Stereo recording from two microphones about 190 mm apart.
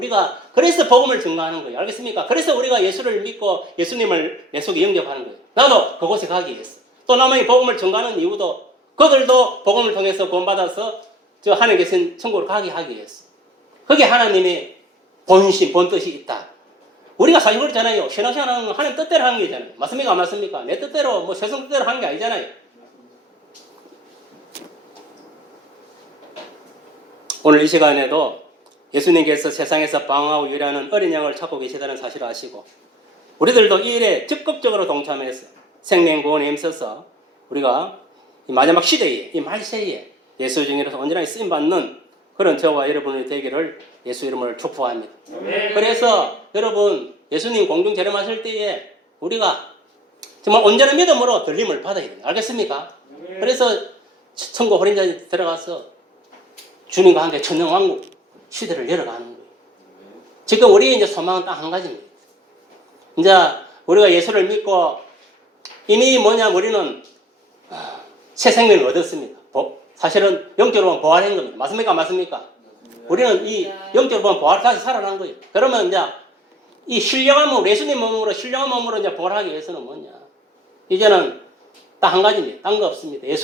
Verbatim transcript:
우리가 그래서 복음을 증거하는 거예요. 알겠습니까? 그래서 우리가 예수를 믿고 예수님을 내 속에 영접하는 거예요. 나도 그곳에 가기 위해서. 또 남에게 복음을 증거하는 이유도 그들도 복음을 통해서 구원받아서 저 하늘에 계신 천국으로 가게 하기 위해서. 그게 하나님의 본심, 본뜻이 있다. 우리가 사실 그렇잖아요. 신앙생활은 하나님 뜻대로 하는 게잖아요. 맞습니까? 안 맞습니까? 내 뜻대로, 뭐 세상 뜻대로 하는 게 아니잖아요. 오늘 이 시간에도 예수님께서 세상에서 방황하고 유래하는 어린 양을 찾고 계시다는 사실을 아시고 우리들도 이 일에 적극적으로 동참해서 생명구원에 힘써서 우리가 이 마지막 시대에, 이 말세에 예수 중에서 언제나 쓰임받는 그런 저와 여러분의 되기를 예수 이름으로 축복합니다. 네. 그래서 여러분 예수님 공중 재림하실 때에 우리가 정말 온전한 믿음으로 들림을 받아야 됩니다. 알겠습니까? 네. 그래서 천국 호림자에 들어가서 주님과 함께 천년왕국 시대를 열어가는 거예요. 지금 우리의 이제 소망은 딱 한 가지입니다. 이제 우리가 예수를 믿고 이미 뭐냐 우리는 새 생명을 얻었습니다. 사실은 영적으로 보면 부활한 겁니다. 맞습니까? 맞습니까? 우리는 이 영적으로 보면 부활 다시 살아난 거예요. 그러면 이제 이 신령한 몸으로 예수님 몸으로 신령한 몸으로 이제 부활하기 위해서는 뭐냐? 이제는 딱 한 가지입니다. 딴 거 없습니다. 예수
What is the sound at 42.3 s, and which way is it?
Speech, 25° right (ahead or behind).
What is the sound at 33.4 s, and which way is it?
A man's voice, 25° right (ahead or behind).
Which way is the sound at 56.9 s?
20° right (ahead or behind).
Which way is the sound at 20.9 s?
20° right (ahead or behind).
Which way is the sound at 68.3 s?
15° right (ahead or behind).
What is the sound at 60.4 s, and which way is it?
A man's voice, 15° right (ahead or behind).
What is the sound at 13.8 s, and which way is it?
A man's voice, 20° right (ahead or behind).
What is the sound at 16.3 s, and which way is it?
A man's voice, 20° right (ahead or behind).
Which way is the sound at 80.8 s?
15° right (ahead or behind).